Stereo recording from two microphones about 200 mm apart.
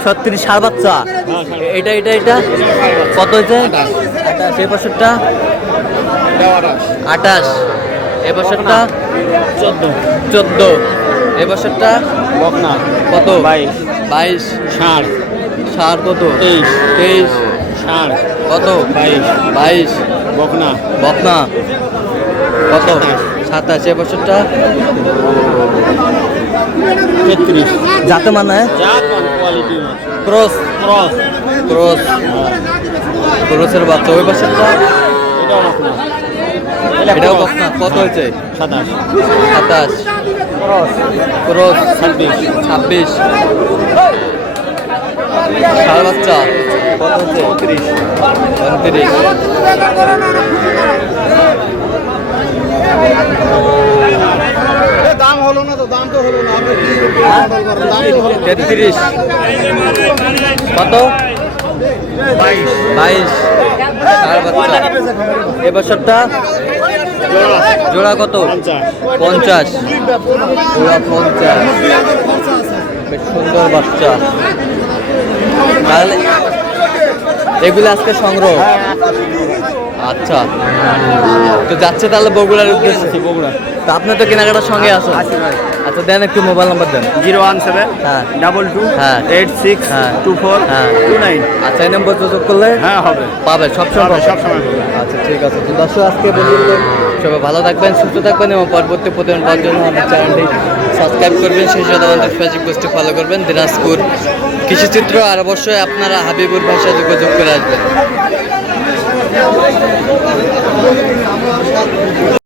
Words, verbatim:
ছত্রিশ সার বাচ্চা, এটা এটা এটা কত হয়েছে? আঠাশ। এই বছরটা আঠাশ, এ বছরটা চোদ্দ চোদ্দ এ বছরটা বকনা কত? বাইশ বাইশ। ষাঁড় ষাঁড় কত? তেইশ তেইশ। ষাঁড় কত? বাইশ বাইশ। বকনা বকনা কত? সাতাশ। এ বছরটা তেত্রিশ। যাতে মানে ক্রস ক্রস ক্রস ক্রসের বাচ্চা। ওই বছরটা এটাও বকনা, কত হয়েছে? সাতাশ সাতাশ। ক্রস ক্রস ছাব্বিশ ছাব্বিশ। ষাঁড় বাচ্চা কত হচ্ছে? উনত্রিশ উনত্রিশ। দাম হলো না তো, দাম তো হলো না। তেত্রিশ। কত? বাইশ বাইশ। ষাঁড় বাচ্চা। এ বছরটা জোড়া কত? পঞ্চাশ। জোড়া পঞ্চাশ। বেশ সুন্দর বাচ্চা। তাহলে এগুলো আজকে সংগ্রহ। আচ্ছা, তো যাচ্ছে তাহলে বগুড়ার উদ্দেশ্যে। বগুড়া তো আপনি তো কেনাকাটার সঙ্গে আছেন। আচ্ছা দেন একটু মোবাইল নাম্বার দেন। জিরো ওয়ান সেভেন হ্যাঁ ডাবল টু হ্যাঁ এইট সিক্স হ্যাঁ টু ফোর হ্যাঁ টু নাইন। আচ্ছা এই নম্বর যোগাযোগ করলে হ্যাঁ হবে, পাবে সবসময় সবসময়। আচ্ছা ঠিক আছে। তো দর্শক আজকে বলুন, সবাই ভালো থাকবেন, সুস্থ থাকবেন এবং পরবর্তী প্রতিদিন পাওয়ার জন্য আমাদের চ্যানেলটি সাবস্ক্রাইব করবেন, সেই সাথে আমাদের ফেসবুক পেজটি ফলো করবেন দিনাজপুর কৃষিচিত্র। আর অবশ্যই আপনারা হাবিবুর ভাষায় যোগাযোগ করে আসবেন।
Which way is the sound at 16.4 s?
25° right (ahead or behind).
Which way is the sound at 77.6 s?
10° left (ahead or behind).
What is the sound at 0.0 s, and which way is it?
Speech, 10° left (ahead or behind).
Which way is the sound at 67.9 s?
5° left (ahead or behind).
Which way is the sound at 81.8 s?
Centre (ahead or behind).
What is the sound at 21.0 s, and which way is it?
A man's voice, 5° left (ahead or behind).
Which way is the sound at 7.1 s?
Centre (ahead or behind).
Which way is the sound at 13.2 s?
Centre (ahead or behind).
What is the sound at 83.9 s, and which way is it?
A man's voice, 10° left (ahead or behind).